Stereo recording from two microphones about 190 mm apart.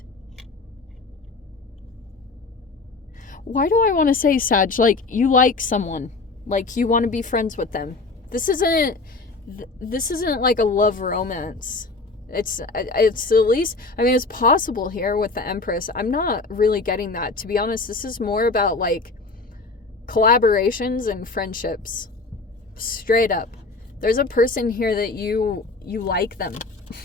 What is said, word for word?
Why do I want to say, Sag, like, you like someone. Like, you want to be friends with them. This isn't, this isn't like a love romance. It's, it's at least, I mean, it's possible here with the Empress. I'm not really getting that. To be honest, this is more about, like, collaborations and friendships. Straight up. There's a person here that you, you like them.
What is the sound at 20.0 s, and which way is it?
Speech, 45° left (ahead or behind).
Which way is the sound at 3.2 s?
45° left (ahead or behind).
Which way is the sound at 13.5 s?
50° left (ahead or behind).